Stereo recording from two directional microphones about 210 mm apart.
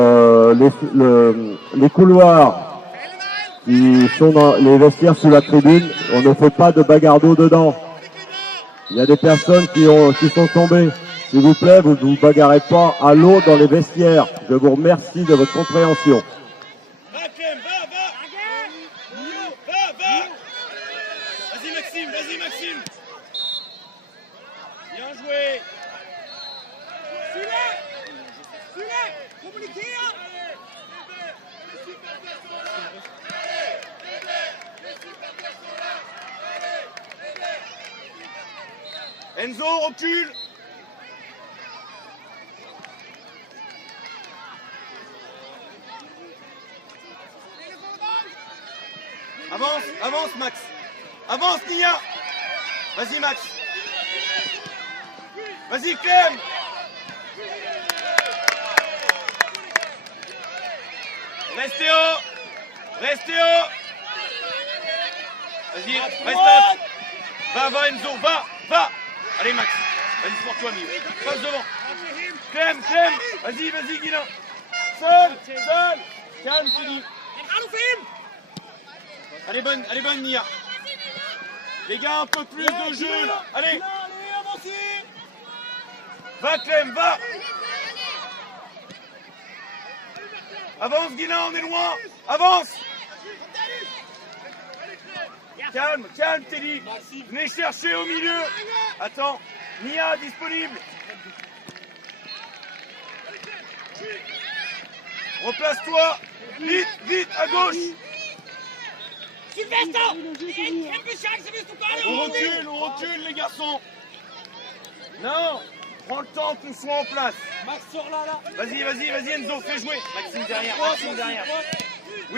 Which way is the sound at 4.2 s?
10° left (ahead or behind).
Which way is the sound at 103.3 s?
45° right (ahead or behind).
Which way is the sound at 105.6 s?
15° left (ahead or behind).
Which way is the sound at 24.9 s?
40° left (ahead or behind).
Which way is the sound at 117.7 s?
30° left (ahead or behind).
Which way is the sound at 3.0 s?
50° right (ahead or behind).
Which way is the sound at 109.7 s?
35° right (ahead or behind).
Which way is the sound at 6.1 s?
10° left (ahead or behind).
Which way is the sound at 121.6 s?
50° right (ahead or behind).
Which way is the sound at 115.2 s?
20° left (ahead or behind).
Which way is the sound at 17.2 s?
40° left (ahead or behind).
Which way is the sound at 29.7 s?
40° right (ahead or behind).